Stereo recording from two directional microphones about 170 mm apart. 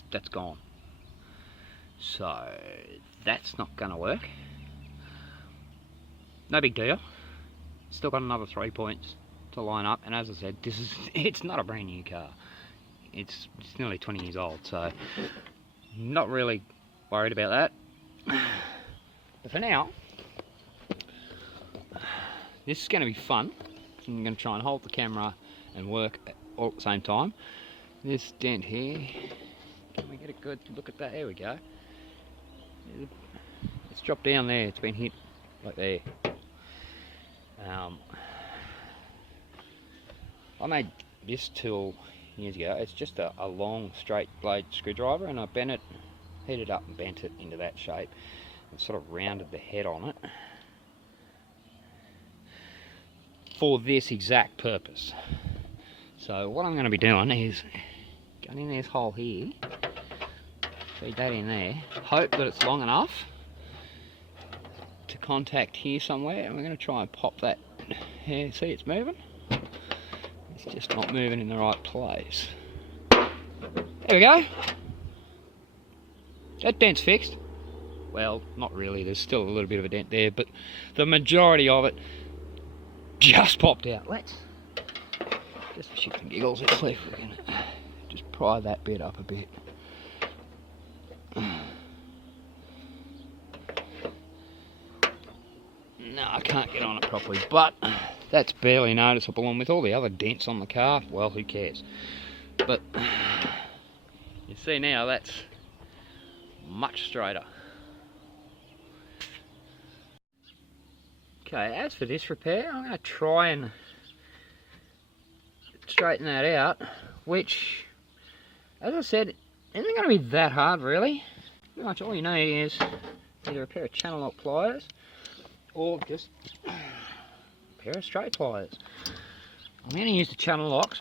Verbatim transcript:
that's gone. So that's not going to work. No big deal. Still got another three points to line up, and as I said, this is it's not a brand new car. It's, it's nearly twenty years old, so not really worried about that. But for now, this is going to be fun. I'm going to try and hold the camera and work all at the same time. This dent here, can we get a good look at that? There we go. It's dropped down there, it's been hit like there. Um, I made this tool years ago. It's just a, a long straight blade screwdriver, and I bent it, heated up and bent it into that shape and sort of rounded the head on it for this exact purpose. So what I'm going to be doing is going in this hole here, feed that in there, hope that it's long enough to contact here somewhere, and we're going to try and pop that here. See, it's moving? It's just not moving in the right place. There we go. That dent's fixed. Well, not really, there's still a little bit of a dent there, but the majority of it just popped out. Let's just for shits and giggles, let's see if we can just pry that bit up a bit. No, I can't get on it properly, but that's barely noticeable, and with all the other dents on the car, well, who cares? But you see now, that's much straighter. Okay, as for this repair, I'm going to try and straighten that out, which, as I said, isn't going to be that hard, really. Pretty much all you need is either a pair of channel lock pliers or just a pair of straight pliers. I'm going to use the channel locks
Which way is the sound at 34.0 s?
20° right (ahead or behind).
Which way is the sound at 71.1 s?
45° right (ahead or behind).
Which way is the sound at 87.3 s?
25° right (ahead or behind).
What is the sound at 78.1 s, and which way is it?
Speech, 20° right (ahead or behind).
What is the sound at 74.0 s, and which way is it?
Speech, 35° right (ahead or behind).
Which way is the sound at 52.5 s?
10° right (ahead or behind).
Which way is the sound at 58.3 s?
25° right (ahead or behind).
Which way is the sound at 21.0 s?
35° right (ahead or behind).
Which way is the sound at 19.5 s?
20° right (ahead or behind).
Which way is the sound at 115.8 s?
10° right (ahead or behind).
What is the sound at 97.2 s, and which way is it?
Speech, 20° right (ahead or behind).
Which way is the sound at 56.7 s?
50° right (ahead or behind).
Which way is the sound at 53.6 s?
15° right (ahead or behind).